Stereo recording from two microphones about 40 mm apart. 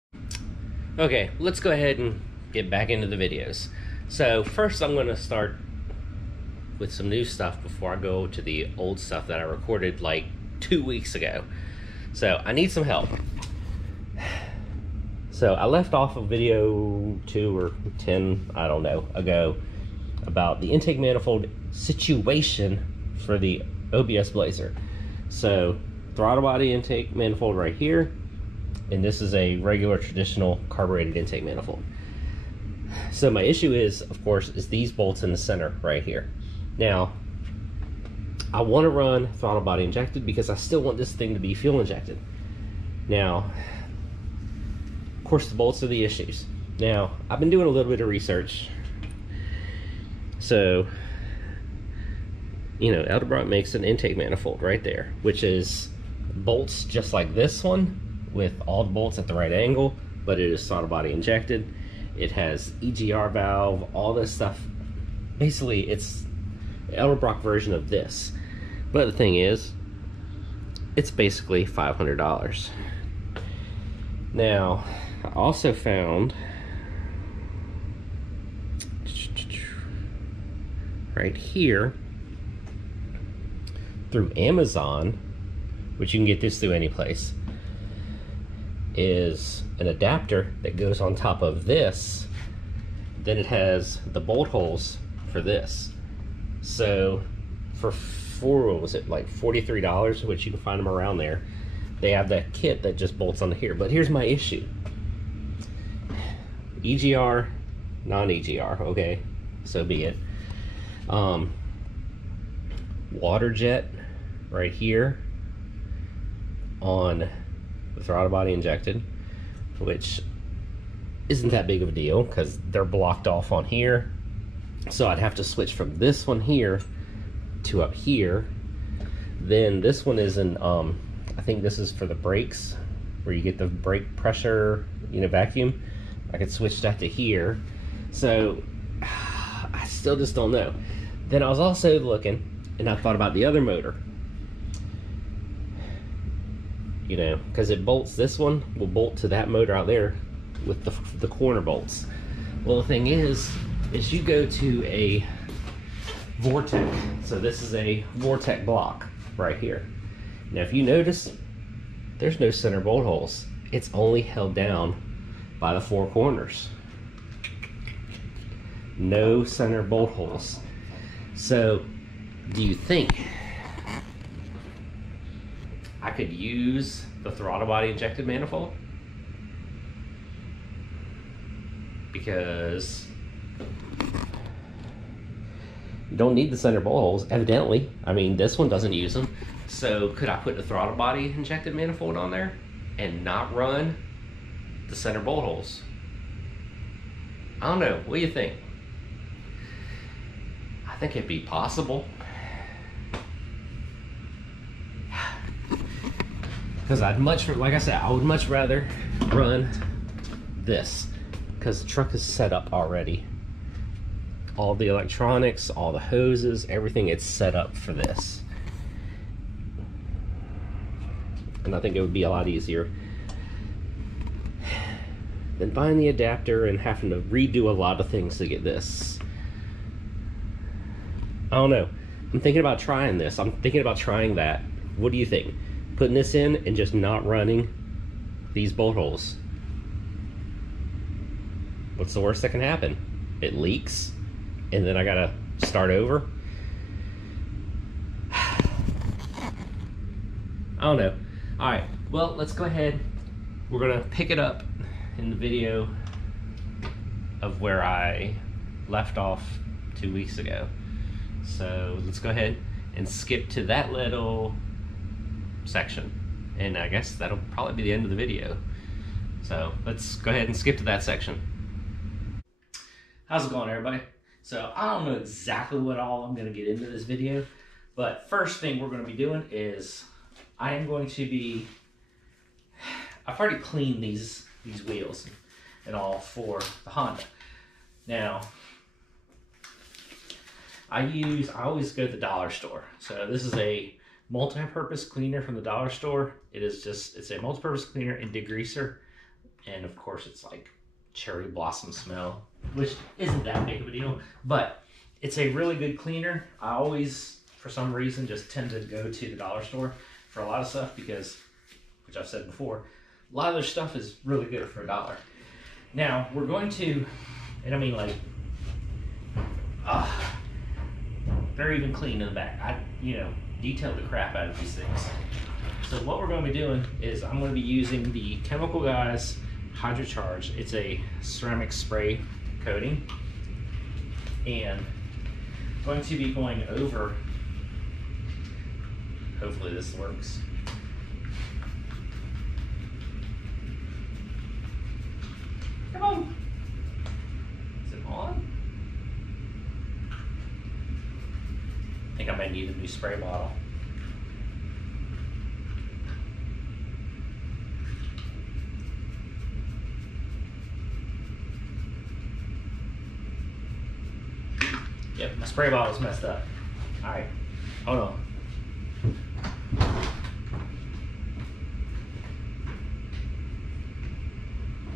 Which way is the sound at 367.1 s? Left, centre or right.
Left.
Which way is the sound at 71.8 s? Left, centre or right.
Left.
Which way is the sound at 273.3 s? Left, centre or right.
Centre.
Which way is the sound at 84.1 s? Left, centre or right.
Left.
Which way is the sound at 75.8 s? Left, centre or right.
Left.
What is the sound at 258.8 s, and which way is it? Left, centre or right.
Speech, centre.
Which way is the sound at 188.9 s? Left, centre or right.
Centre.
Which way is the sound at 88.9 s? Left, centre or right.
Left.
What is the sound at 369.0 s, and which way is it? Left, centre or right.
Train, left.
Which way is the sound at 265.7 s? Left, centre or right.
Centre.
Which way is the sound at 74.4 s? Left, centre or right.
Left.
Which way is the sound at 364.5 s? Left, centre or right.
Centre.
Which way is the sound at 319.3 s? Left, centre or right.
Centre.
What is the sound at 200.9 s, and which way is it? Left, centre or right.
Speech, centre.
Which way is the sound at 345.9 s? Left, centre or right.
Centre.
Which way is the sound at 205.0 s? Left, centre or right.
Left.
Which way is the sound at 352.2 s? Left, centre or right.
Centre.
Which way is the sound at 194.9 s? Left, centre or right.
Centre.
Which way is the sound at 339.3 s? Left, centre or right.
Centre.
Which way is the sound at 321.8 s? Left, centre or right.
Centre.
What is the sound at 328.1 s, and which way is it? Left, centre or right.
Speech, centre.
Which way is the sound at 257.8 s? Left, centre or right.
Centre.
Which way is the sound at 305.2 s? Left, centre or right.
Centre.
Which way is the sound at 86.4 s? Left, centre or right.
Left.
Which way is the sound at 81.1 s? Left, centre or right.
Left.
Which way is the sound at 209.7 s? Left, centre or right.
Centre.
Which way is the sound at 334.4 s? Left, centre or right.
Centre.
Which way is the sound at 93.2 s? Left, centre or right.
Left.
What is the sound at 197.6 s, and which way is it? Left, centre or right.
Speech, centre.